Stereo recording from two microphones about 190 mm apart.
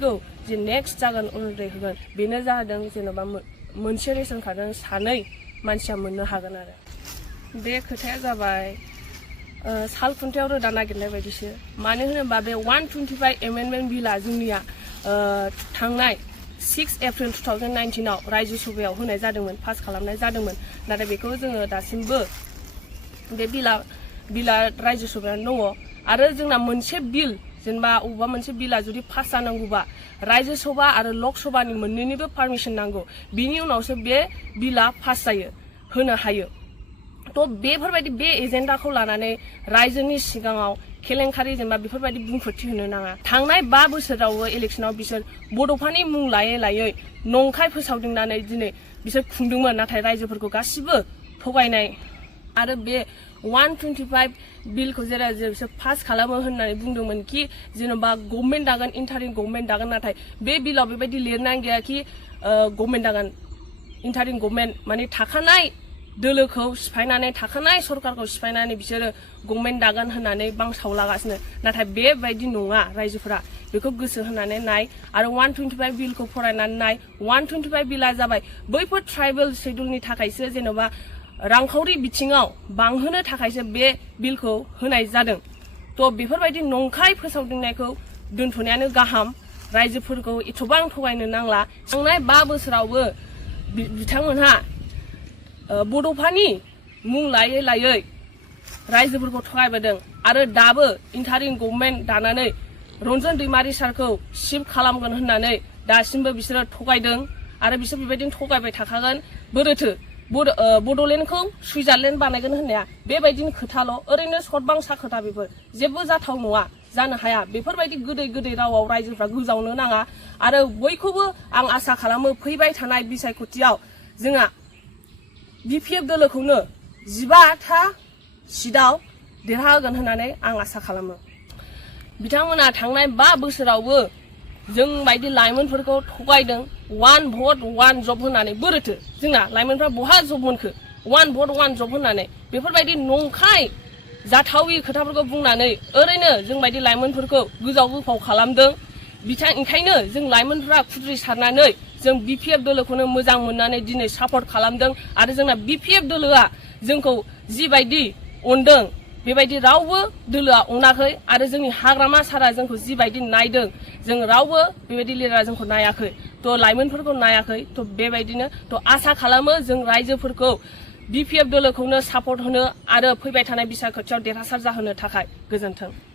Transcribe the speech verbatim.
जे नेक्स्ट जागोन अरुणोदय होगोन बेनो जादों जेनेबा मोनसे रेशन कार्डजों सानै मानसिया मोननो हागोन आरो बे खोथाया जाबाय साल खुन्थायाव रोदा नागिरनाय बायदिसो मानो होनोबा बे one twenty-five एमेन्डमेन्ट बिला जोंनिया थांनाय six April two thousand nineteen आव रायजो सभायाव होनाय जादोंमोन पास खालामनाय जादोंमोन नाथाय बेखौ जोङो दासिमबो बे बिला बिला रायजो सभायाव दङ आरो जोंना मोनसे बिल जेनेबा अबेबा मोनसे बिला जुदि पास जानांगौबा रायजो सभा आरो लक सभानि मोननैनिबो पारमिसन नांगौ बिनि उनावसो बे बिला पास जायो होनो हायो तो बेफोरबायदि बे एजेन्डाखौ लानानै रायजोनि सिगाङाव केलेंकारि जेनेबा बेफोरबायदि बुंफोरथि होनो नाङा थांनाय बा बोसोरावबो इलेक्सनाव बिसोर बड'फानि मुं लायै लायै नंखाय फोसावदिंनानै दिनै बिसोर खुंदोंमोन नाथाय रायजोफोरखौ गासिबो थगायनाय आरो बे one twenty-five बिलखौ जेरै बिसोर पास खालामो होननानै बुंदोंमोन कि जेनेबा गभर्नमेन्ट दागोन इन्टारिम गभर्नमेन्ट दागोन नाथाय बे बिलाव बेबायदि लिरनाय गैया कि गभर्नमेन्ट दागोन इन्टारिम गभर्नमेन्ट माने थाखानाय दोलोखौ सिफायनानै थाखानाय सरकारखौ सिफायनानै बिसोरो गभर्नमेन्ट दागोन होननानै बांसावलागासिनो नाथाय बेबायदि नङा रायजोफोरा बेखौ गोसो होनानै नाय आरो one twenty-five बिलखौ फरायनानै नाय one twenty-five बिला जाबाय बैफोर ट्राइबेल शेड्युलनि थाखायसो जेनेबा रांखावरि बिथिङाव बांहोनो थाखायसो बे बिलखौ होनाय जादों तो बेफोरबायदि नंखाय फोसावदिंनायखौ दोनथ'नायानो गाहाम रायजोफोरखौ एथबां थगायनो नांला थांनाय बा बोसोरावबो बिथांमोनहा बड'फानि मुं लायै लायै रायजोफोरखौ थगायबोदों आरो दाबो इन्टारिम गभर्नमेन्ट दानानै रन्जन दैमारि सारखौ शिफ्ट खालामगोन होननानै दासिमबो बिसोरो थगायदों आरो बिसोर बेबायदिनो थगायबाय थाखागोन बोरोथो बड'लेण्डखौ सुइजारलेण्ड बानायगोन होननाया बेबायदिनो खोथाल' ओरैनो सतबांसा खोथा बेफोर जेबो जाथाव नङा जानो हाया बेफोरबायदि गोदै गोदै रावाव रायजोफ्रा गोजावनो नाङा आरो बयखौबो आं आसा खालामो फैबाय थानाय बिसायख'थियाव जोंहा बिपिएफ दोलोखौनो जिबाथा सिटआव देरहागोन होननानै आं आसा खालामो बिथांमोना थांनाय बा बोसोरावबो जों बायदि लाइमोनफोरखौ थगायदों वान भट वान जब होननानै बोरोथो जोंना लाइमोनफ्रा बहा जब मोनखो वान भट वान जब होननानै बेफोरबायदि नंखाय जाथावि खोथाफोरखौ बुंनानै ओरैनो जों बायदि लाइमोनफोरखौ गोजाव गोफाव खालामदों बिथां ओंखायनो जों लाइमोनफ्रा खुद्रि सारनानै जों बिपिएफ दोलोखौनो मोजां मोननानै दिनै सापर्ट खालामदों आरो जोंना बिपिएफ दोलोआ जोंखौ जिबायदि अनदों बेबायदि रावबो दोलोआ अनाखै आरो जोंनि हाग्रामा सारा जोंखौ जिबायदि नायदों जों रावबो बेबायदि लिडारा जोंखौ नायाखै तो लाइमोनफोरखौ नायाखै तो बेबायदिनो तो आसा खालामो जों रायजोफोरखौ बिपिएफ दोलोखौनो सापर्ट होनो आरो फैबाय थानाय बिसायख'थियाव देरहासार जाहोनो थाखाय गोजोन्थों।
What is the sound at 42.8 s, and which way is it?
A woman's voice, 15° left (ahead or behind).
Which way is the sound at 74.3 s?
45° left (ahead or behind).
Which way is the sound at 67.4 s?
30° left (ahead or behind).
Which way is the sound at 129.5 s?
20° left (ahead or behind).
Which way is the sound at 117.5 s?
30° left (ahead or behind).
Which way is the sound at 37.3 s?
15° left (ahead or behind).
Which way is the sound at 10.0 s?
15° left (ahead or behind).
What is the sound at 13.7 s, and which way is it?
Speech, 15° left (ahead or behind).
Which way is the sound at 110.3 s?
25° left (ahead or behind).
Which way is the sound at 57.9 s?
20° left (ahead or behind).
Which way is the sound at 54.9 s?
25° left (ahead or behind).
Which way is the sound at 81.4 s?
10° left (ahead or behind).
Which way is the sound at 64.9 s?
55° left (ahead or behind).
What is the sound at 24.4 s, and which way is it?
A woman's voice, 15° left (ahead or behind).